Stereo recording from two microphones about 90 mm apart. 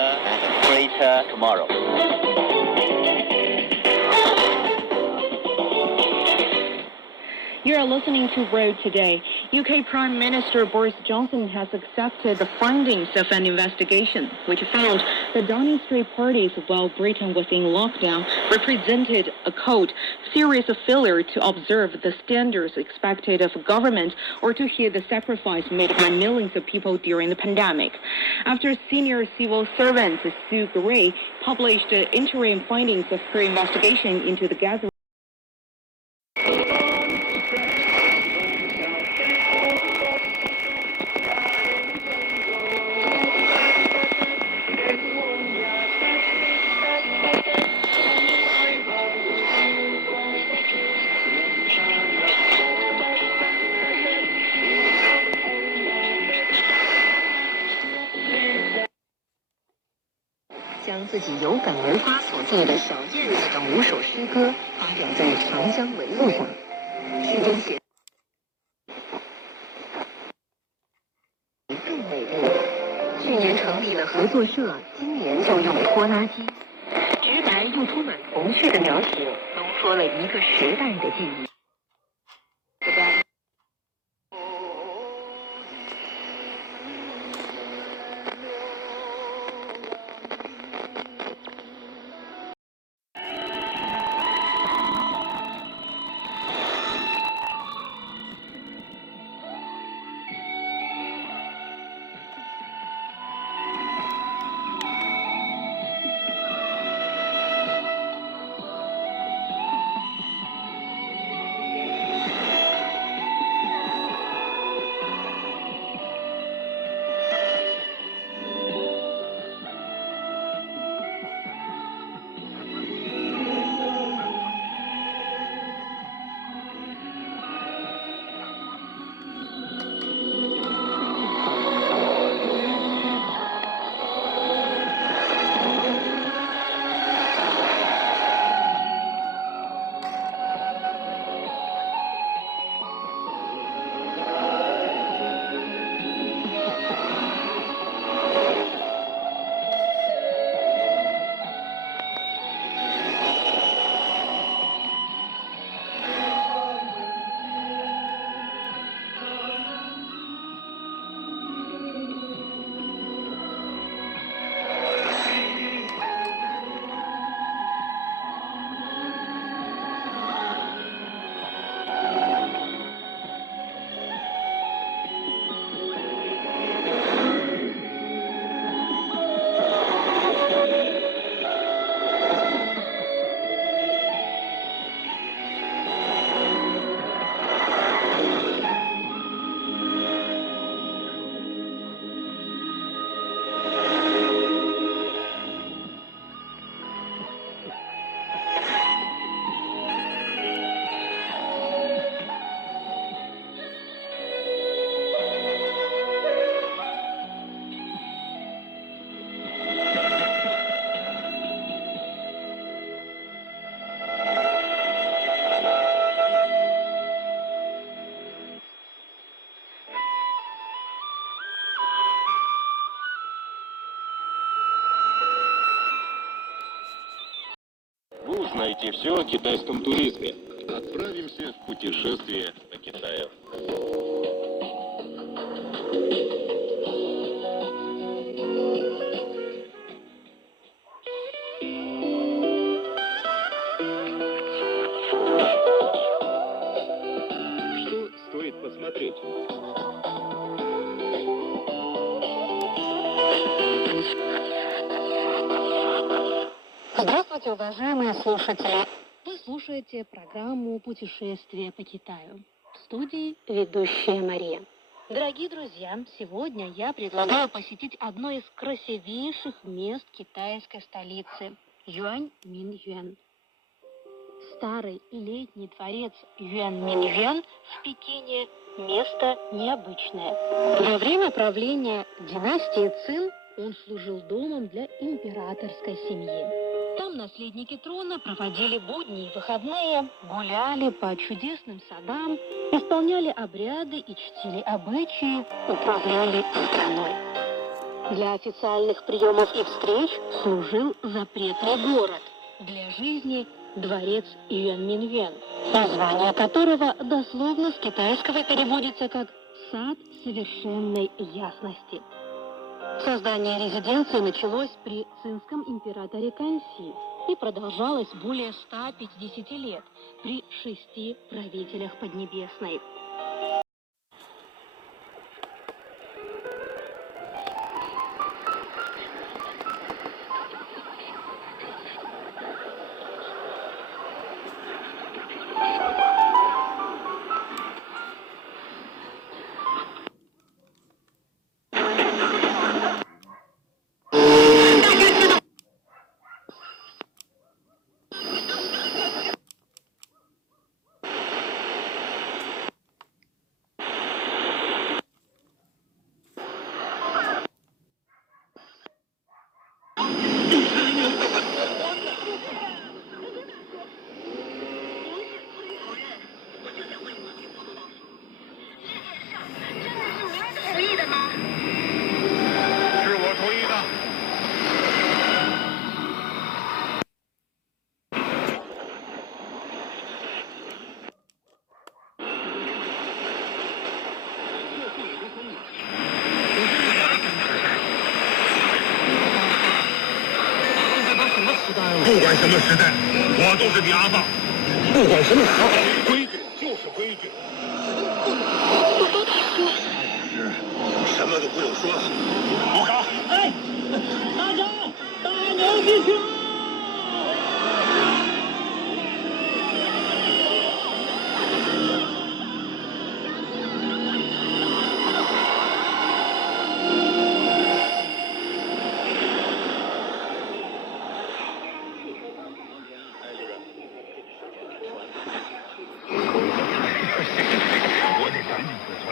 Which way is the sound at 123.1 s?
40° right (ahead or behind).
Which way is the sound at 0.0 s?
40° right (ahead or behind).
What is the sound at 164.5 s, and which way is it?
Music, 40° right (ahead or behind).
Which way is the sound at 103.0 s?
30° right (ahead or behind).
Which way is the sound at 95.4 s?
40° right (ahead or behind).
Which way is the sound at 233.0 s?
55° right (ahead or behind).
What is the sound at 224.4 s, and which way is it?
Music, 25° right (ahead or behind).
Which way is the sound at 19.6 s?
60° right (ahead or behind).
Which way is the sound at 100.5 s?
40° right (ahead or behind).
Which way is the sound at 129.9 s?
40° right (ahead or behind).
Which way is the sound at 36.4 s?
35° right (ahead or behind).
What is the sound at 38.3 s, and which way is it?
Music, 30° right (ahead or behind).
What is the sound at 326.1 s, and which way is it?
Music, 55° right (ahead or behind).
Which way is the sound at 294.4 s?
35° right (ahead or behind).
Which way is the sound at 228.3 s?
50° right (ahead or behind).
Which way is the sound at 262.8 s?
45° right (ahead or behind).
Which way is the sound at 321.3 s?
50° right (ahead or behind).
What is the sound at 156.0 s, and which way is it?
Music, 40° right (ahead or behind).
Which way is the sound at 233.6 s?
50° right (ahead or behind).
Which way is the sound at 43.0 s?
30° right (ahead or behind).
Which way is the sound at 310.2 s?
50° right (ahead or behind).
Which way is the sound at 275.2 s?
45° right (ahead or behind).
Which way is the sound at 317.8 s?
45° right (ahead or behind).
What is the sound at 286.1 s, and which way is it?
Speech, 35° right (ahead or behind).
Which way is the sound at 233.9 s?
50° right (ahead or behind).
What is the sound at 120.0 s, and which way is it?
Music, 35° right (ahead or behind).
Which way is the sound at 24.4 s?
30° right (ahead or behind).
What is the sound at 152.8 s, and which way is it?
Train, 40° right (ahead or behind).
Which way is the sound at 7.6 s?
45° right (ahead or behind).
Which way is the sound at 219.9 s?
30° right (ahead or behind).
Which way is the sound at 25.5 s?
40° right (ahead or behind).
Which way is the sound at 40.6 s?
25° right (ahead or behind).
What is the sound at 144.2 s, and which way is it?
Music, 40° right (ahead or behind).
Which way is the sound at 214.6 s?
35° right (ahead or behind).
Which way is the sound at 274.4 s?
45° right (ahead or behind).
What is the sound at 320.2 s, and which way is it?
Speech, 40° right (ahead or behind).